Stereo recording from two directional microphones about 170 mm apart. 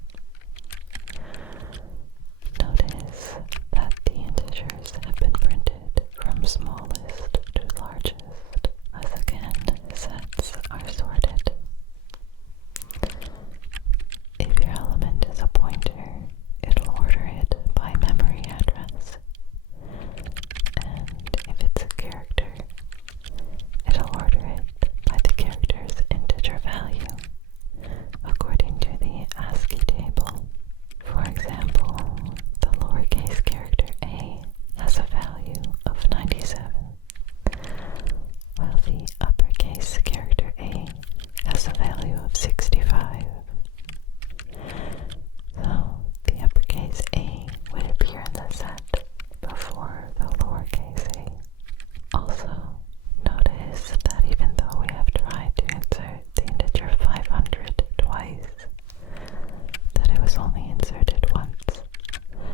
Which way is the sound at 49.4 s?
15° right (ahead or behind).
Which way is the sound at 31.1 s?
35° right (ahead or behind).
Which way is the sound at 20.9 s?
35° left (ahead or behind).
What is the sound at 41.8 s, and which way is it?
Whispering, 50° left (ahead or behind).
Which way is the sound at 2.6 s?
30° right (ahead or behind).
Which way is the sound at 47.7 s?
30° left (ahead or behind).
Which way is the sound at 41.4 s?
45° left (ahead or behind).